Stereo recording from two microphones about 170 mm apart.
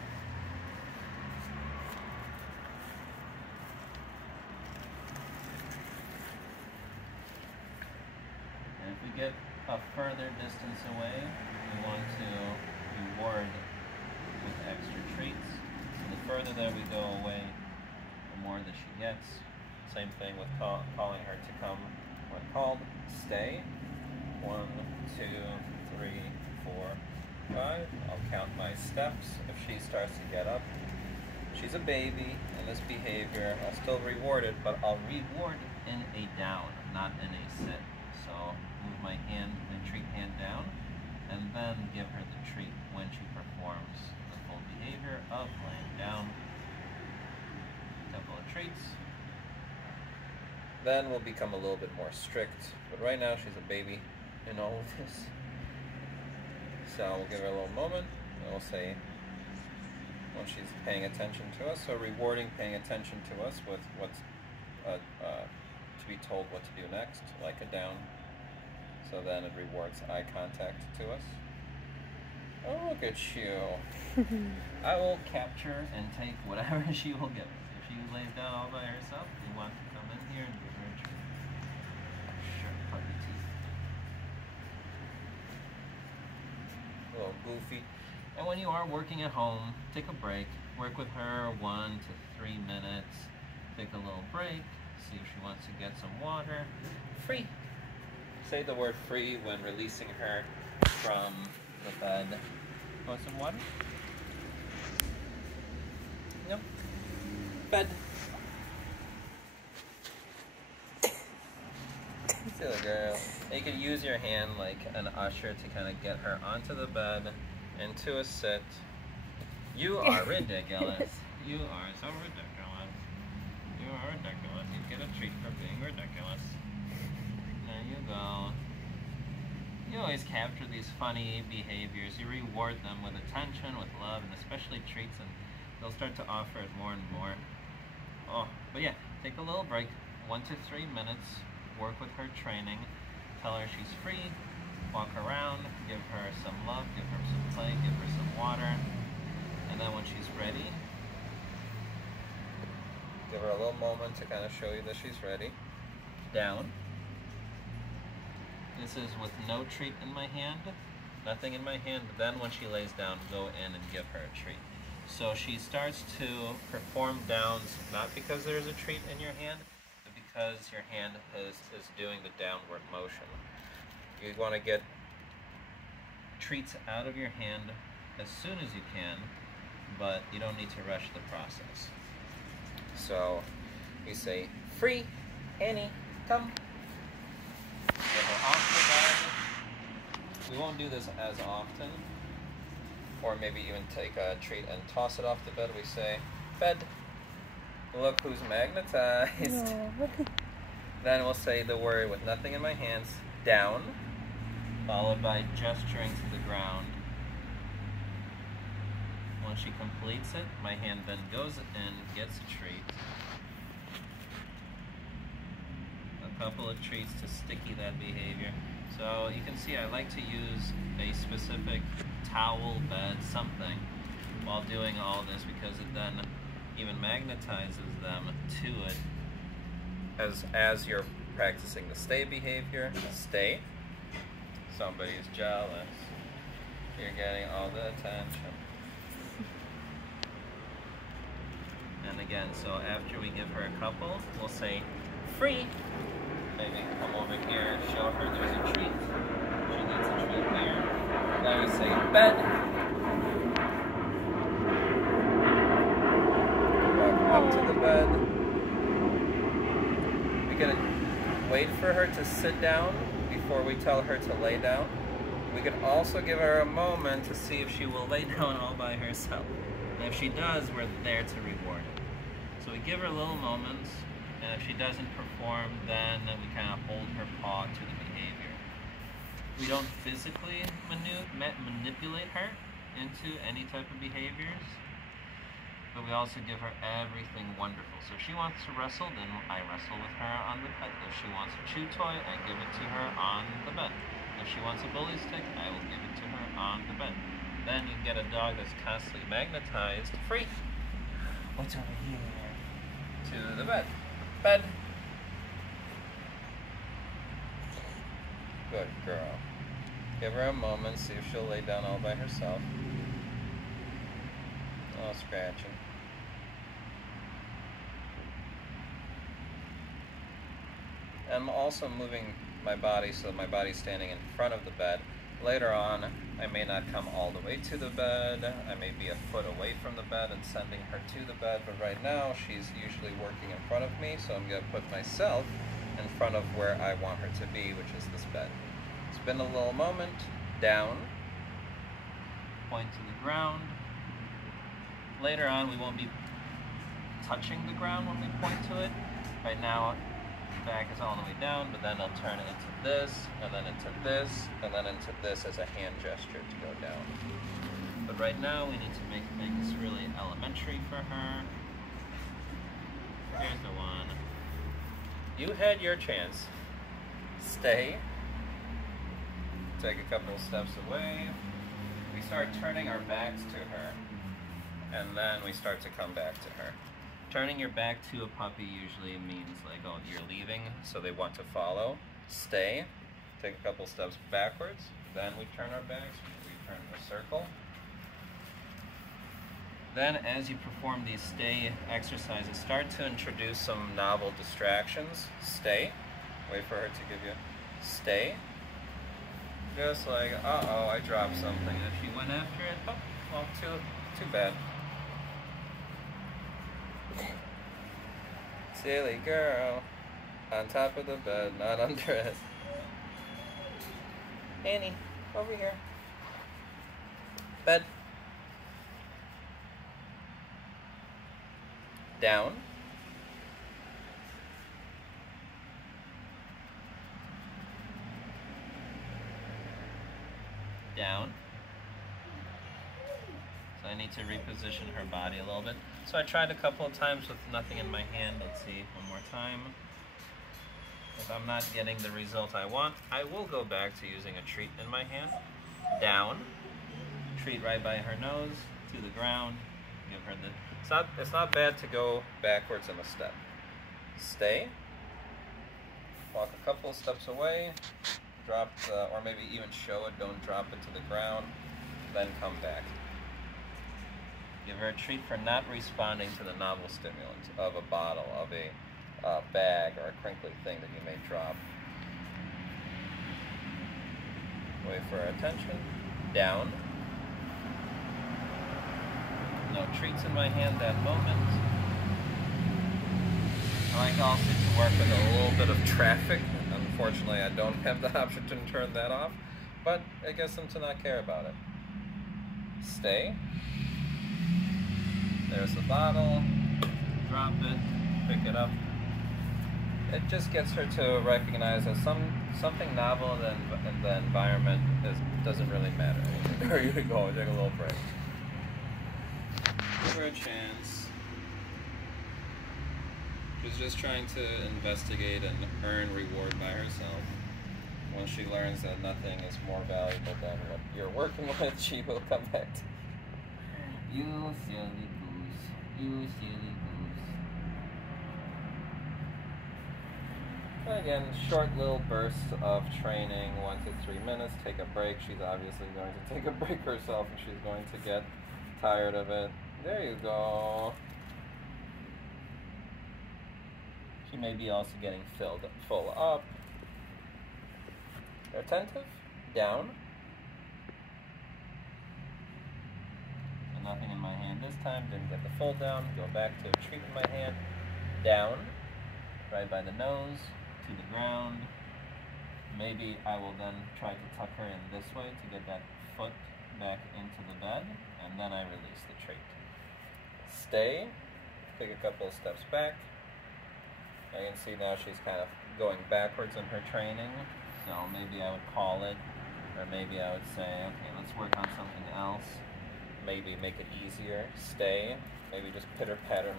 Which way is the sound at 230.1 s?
15° right (ahead or behind).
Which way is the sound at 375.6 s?
10° right (ahead or behind).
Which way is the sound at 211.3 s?
15° right (ahead or behind).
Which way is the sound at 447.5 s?
15° right (ahead or behind).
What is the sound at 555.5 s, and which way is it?
Speech, 30° right (ahead or behind).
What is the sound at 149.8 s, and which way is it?
Speech, 15° right (ahead or behind).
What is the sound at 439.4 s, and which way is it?
Speech, 10° right (ahead or behind).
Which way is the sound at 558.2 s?
30° right (ahead or behind).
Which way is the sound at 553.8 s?
35° right (ahead or behind).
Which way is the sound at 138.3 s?
10° right (ahead or behind).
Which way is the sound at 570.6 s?
35° right (ahead or behind).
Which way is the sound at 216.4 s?
20° right (ahead or behind).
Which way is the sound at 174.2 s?
5° right (ahead or behind).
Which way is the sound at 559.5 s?
30° right (ahead or behind).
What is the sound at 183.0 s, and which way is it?
Speech, 5° right (ahead or behind).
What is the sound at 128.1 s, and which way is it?
Speech, 10° right (ahead or behind).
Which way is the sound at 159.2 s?
5° right (ahead or behind).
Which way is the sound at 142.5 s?
10° right (ahead or behind).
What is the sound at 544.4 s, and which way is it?
Speech, 30° right (ahead or behind).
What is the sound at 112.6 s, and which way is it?
Speech, 10° right (ahead or behind).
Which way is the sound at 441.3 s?
15° right (ahead or behind).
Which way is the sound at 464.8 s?
15° right (ahead or behind).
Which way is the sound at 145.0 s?
10° right (ahead or behind).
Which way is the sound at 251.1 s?
5° left (ahead or behind).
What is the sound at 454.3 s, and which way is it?
Speech, 15° right (ahead or behind).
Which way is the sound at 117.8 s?
5° right (ahead or behind).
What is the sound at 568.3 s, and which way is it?
Speech, 30° right (ahead or behind).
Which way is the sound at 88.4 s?
5° right (ahead or behind).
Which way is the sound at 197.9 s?
10° right (ahead or behind).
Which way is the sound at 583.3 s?
30° right (ahead or behind).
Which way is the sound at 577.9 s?
35° right (ahead or behind).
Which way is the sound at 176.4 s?
5° right (ahead or behind).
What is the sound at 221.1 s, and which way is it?
Speech, 20° right (ahead or behind).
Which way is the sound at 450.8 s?
15° right (ahead or behind).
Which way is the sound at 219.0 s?
20° right (ahead or behind).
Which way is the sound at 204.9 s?
15° right (ahead or behind).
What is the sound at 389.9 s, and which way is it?
Speech, 10° right (ahead or behind).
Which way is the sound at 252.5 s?
5° right (ahead or behind).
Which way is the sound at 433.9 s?
Centre (ahead or behind).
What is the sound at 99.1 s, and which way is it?
Speech, 30° left (ahead or behind).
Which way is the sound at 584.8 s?
30° right (ahead or behind).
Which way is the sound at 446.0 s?
10° right (ahead or behind).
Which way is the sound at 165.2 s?
5° right (ahead or behind).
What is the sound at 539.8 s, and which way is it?
Speech, 35° right (ahead or behind).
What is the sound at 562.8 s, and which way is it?
Speech, 30° right (ahead or behind).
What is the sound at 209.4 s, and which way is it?
Speech, 15° right (ahead or behind).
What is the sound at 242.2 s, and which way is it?
Speech, 10° right (ahead or behind).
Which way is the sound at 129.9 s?
5° right (ahead or behind).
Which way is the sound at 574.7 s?
35° right (ahead or behind).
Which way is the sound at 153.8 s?
15° right (ahead or behind).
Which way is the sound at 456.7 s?
20° right (ahead or behind).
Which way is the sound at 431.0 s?
5° right (ahead or behind).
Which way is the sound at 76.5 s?
10° right (ahead or behind).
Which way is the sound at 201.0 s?
10° right (ahead or behind).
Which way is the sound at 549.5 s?
30° right (ahead or behind).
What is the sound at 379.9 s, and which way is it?
Speech, 10° right (ahead or behind).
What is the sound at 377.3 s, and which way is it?
Speech, 5° right (ahead or behind).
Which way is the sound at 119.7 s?
10° right (ahead or behind).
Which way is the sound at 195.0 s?
5° left (ahead or behind).